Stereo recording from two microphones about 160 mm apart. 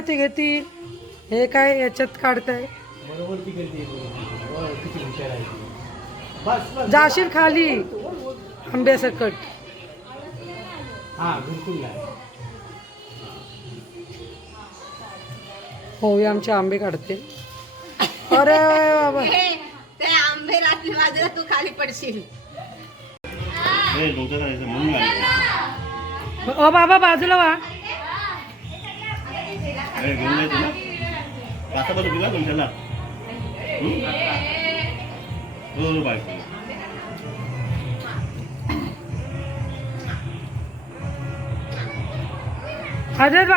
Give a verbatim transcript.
ती घेती हे काय याच्यात काढताय जाशील खाली आंब्यासकट हो आमचे आंबे काढते अरे बाबा ते आंबे रात्री वाजला तू खाली पडशील ओ बाबा बाजूला वा अजय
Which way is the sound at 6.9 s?
25° left (ahead or behind).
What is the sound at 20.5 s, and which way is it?
Speech, 85° right.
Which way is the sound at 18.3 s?
25° left (ahead or behind).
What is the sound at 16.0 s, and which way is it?
A woman's voice, 20° left (ahead or behind).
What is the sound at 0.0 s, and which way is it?
A woman's voice, 20° left (ahead or behind).